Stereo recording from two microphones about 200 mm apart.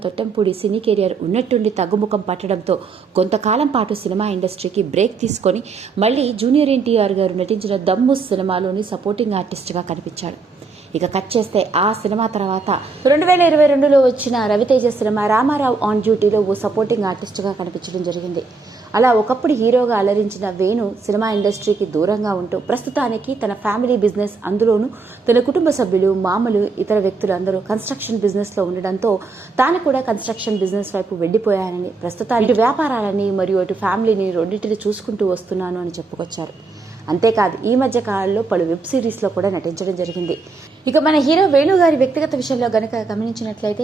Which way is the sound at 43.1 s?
15° left (ahead or behind).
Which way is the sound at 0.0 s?
25° right (ahead or behind).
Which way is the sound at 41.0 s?
Centre (ahead or behind).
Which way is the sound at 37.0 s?
15° right (ahead or behind).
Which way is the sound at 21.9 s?
15° right (ahead or behind).